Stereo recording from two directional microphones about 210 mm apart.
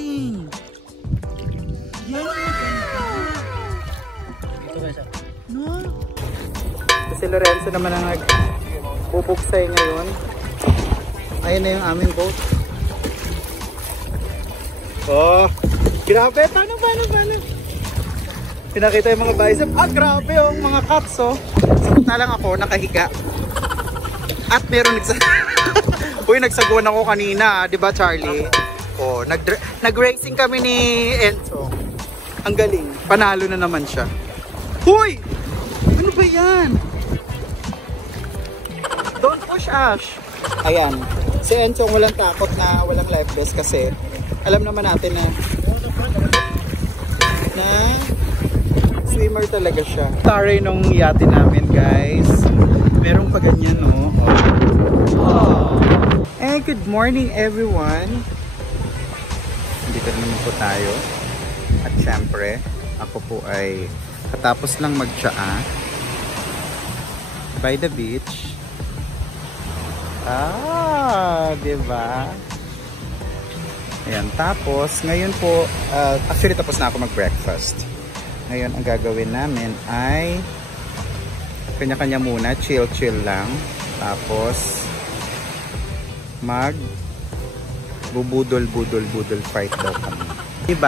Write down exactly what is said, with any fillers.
Yan no? Si Lorenzo naman ang nagpupugsay ngayon. Ayun na yung aming boat. Oh, grabe. Paano, paano, paano? Pinakita yung mga bicep. Ah, grabe yung mga cats, oh. Samantalang ako, nakahiga. At meron nagsa... Uy, nagsaguan ako kanina, di ba, Charlie? Oh, nag-racing kami ni Enzo. Ang galing. Panalo na naman siya. Huy! Ano ba yan? Don't push, Ash. Ayan. Si Enzo walang takot na walang life vest kasi alam naman natin na na swimmer talaga siya. Taray nung yate namin, guys. Merong pa ganyan, no? Oh. Eh, good morning, everyone. Dito naman po tayo. At syempre, ako po ay katapos lang mag-tsaa by the beach. Ah, diba? Ayan, tapos ngayon po, uh, actually tapos na ako mag-breakfast. Ngayon ang gagawin namin ay kanya-kanya muna, chill-chill lang. Tapos mag bubudol-budol-budol fight daw kami. Diba?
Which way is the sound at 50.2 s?
5° right (ahead or behind).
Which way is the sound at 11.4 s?
15° right (ahead or behind).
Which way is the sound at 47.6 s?
35° right (ahead or behind).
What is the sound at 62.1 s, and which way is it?
Speech, 5° right (ahead or behind).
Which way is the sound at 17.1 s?
50° right (ahead or behind).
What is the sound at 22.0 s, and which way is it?
Speech, 5° right (ahead or behind).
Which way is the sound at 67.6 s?
5° left (ahead or behind).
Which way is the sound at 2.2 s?
Centre (ahead or behind).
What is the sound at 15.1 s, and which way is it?
Speech, 35° right (ahead or behind).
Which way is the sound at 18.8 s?
45° right (ahead or behind).